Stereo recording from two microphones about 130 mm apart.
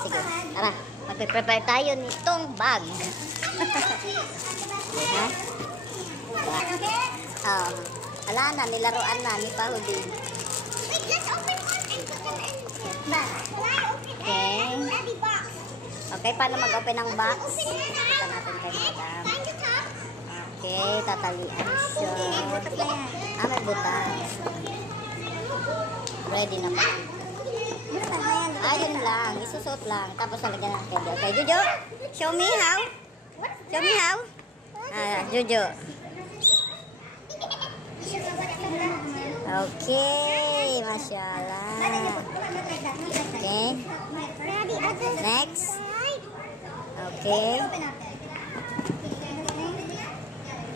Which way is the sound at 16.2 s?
15° left (ahead or behind).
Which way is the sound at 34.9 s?
10° left (ahead or behind).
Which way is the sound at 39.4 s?
20° left (ahead or behind).